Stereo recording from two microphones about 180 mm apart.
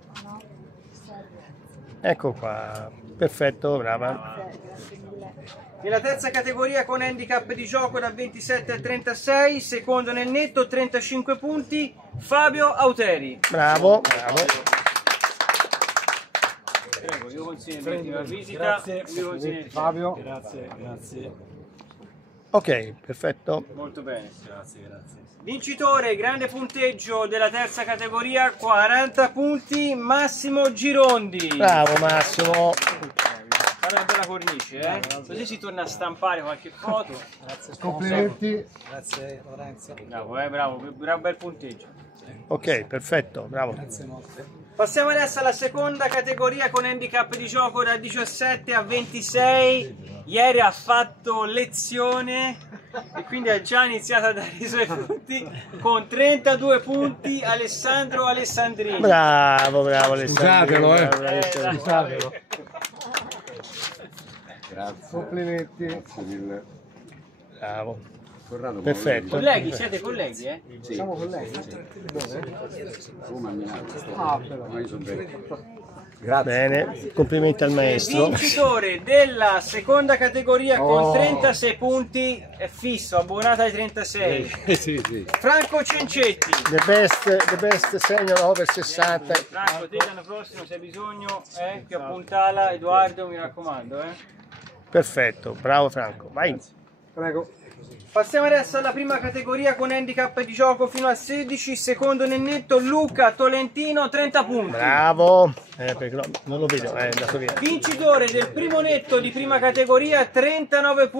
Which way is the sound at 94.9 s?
5° left (ahead or behind).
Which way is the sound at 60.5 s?
80° left.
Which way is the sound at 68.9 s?
5° left (ahead or behind).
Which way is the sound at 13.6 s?
10° left (ahead or behind).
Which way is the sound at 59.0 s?
5° left (ahead or behind).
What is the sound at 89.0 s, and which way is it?
Speech, 5° left (ahead or behind).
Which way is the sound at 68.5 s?
10° right (ahead or behind).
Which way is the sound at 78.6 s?
10° right (ahead or behind).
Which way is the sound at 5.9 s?
15° right (ahead or behind).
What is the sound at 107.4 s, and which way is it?
A man's voice, 25° right (ahead or behind).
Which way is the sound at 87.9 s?
5° left (ahead or behind).